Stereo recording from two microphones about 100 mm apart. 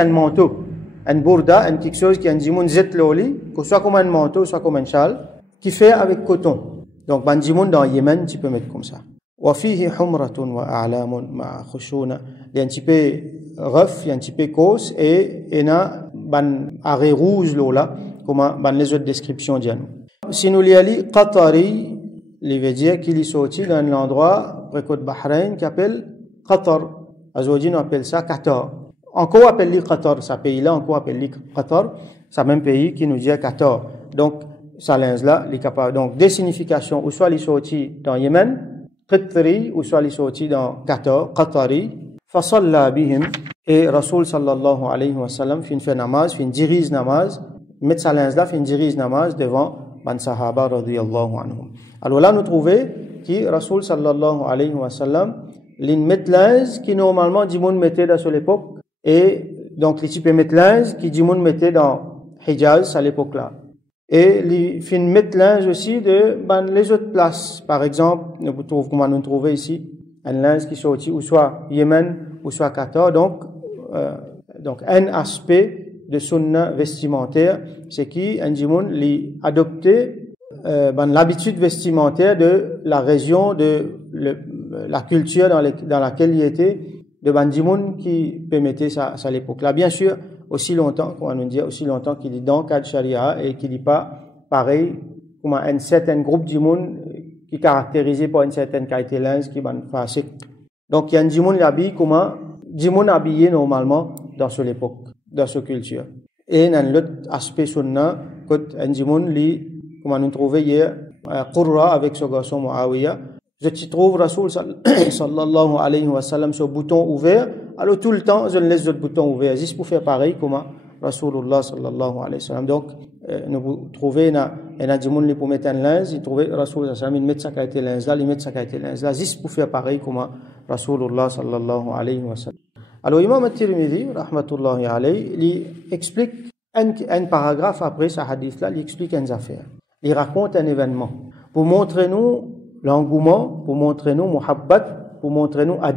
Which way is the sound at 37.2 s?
40° left (ahead or behind).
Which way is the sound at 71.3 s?
30° left (ahead or behind).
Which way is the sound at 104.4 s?
40° left (ahead or behind).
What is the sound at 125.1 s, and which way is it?
A man's voice, 40° left (ahead or behind).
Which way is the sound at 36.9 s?
25° left (ahead or behind).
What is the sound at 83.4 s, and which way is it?
A man's voice, 45° left (ahead or behind).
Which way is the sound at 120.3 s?
30° left (ahead or behind).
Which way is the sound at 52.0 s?
40° left (ahead or behind).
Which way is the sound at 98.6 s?
30° left (ahead or behind).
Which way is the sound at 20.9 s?
35° left (ahead or behind).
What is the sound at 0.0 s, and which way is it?
A man's voice, 30° left (ahead or behind).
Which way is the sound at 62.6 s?
35° left (ahead or behind).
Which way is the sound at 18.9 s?
50° left (ahead or behind).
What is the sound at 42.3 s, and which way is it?
Speech, 30° left (ahead or behind).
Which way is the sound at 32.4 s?
25° left (ahead or behind).